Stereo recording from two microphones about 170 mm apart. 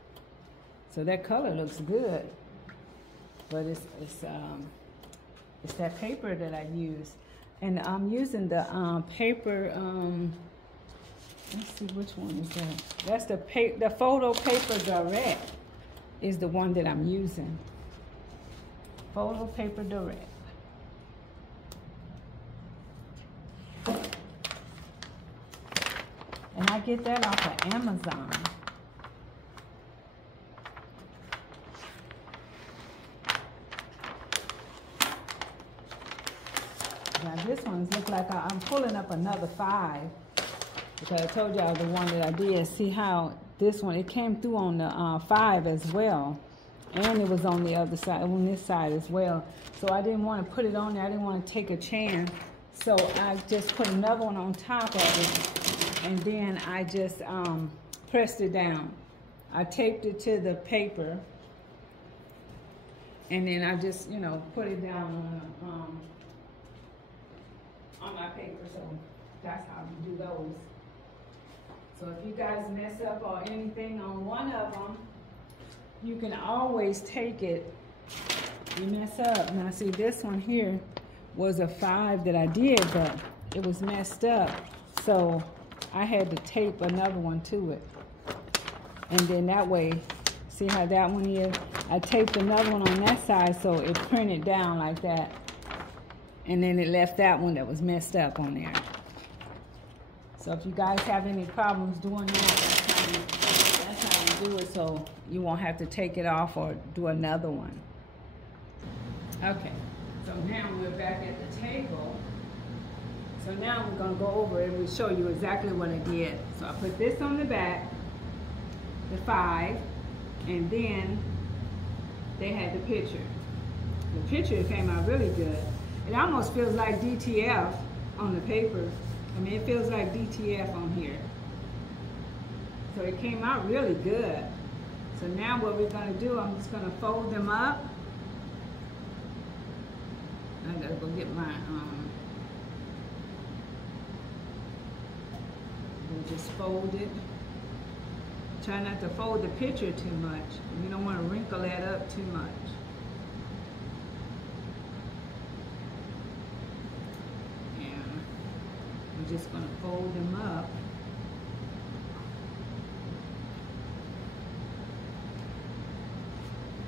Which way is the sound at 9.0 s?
35° left (ahead or behind).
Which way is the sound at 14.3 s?
30° right (ahead or behind).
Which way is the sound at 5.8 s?
5° left (ahead or behind).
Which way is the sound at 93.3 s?
50° left (ahead or behind).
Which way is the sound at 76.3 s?
20° left (ahead or behind).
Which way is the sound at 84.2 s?
45° left (ahead or behind).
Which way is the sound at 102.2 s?
45° right (ahead or behind).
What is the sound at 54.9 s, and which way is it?
Speech, 45° right (ahead or behind).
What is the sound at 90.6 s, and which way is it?
Speech, 50° left (ahead or behind).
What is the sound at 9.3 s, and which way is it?
A woman's voice, 70° left (ahead or behind).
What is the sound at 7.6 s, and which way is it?
Speech, 15° left (ahead or behind).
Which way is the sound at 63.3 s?
65° left (ahead or behind).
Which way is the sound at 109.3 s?
55° left (ahead or behind).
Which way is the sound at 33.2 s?
Centre (ahead or behind).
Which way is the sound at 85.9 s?
50° left (ahead or behind).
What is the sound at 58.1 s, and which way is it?
A woman's voice, 60° left (ahead or behind).